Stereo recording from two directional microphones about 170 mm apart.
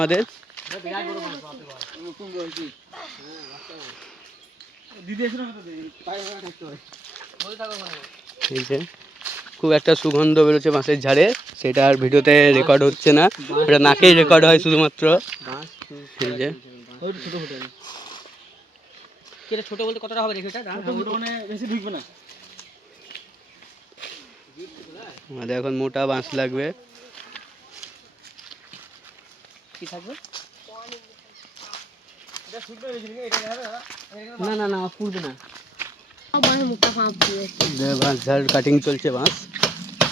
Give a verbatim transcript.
আমাদের খুব একটা সুগন্ধ বেরোচ্ছে বাঁশের ঝাড়ে, সেটা আর ভিডিওতে রেকর্ড হচ্ছে না, ওটা নাকেই রেকর্ড হয় শুধুমাত্র। ছোট বলতে কতটা হবে আমাদের এখন মোটা বাঁশ লাগবে। কি থাকবে না না না পুড়বে না। বাঁশ ঝাড় কাটিং চলছে বাঁশ।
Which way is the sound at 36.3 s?
80° left.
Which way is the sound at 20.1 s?
60° left (ahead or behind).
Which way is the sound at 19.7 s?
50° left (ahead or behind).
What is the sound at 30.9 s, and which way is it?
Speech, 35° left (ahead or behind).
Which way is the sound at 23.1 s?
70° left (ahead or behind).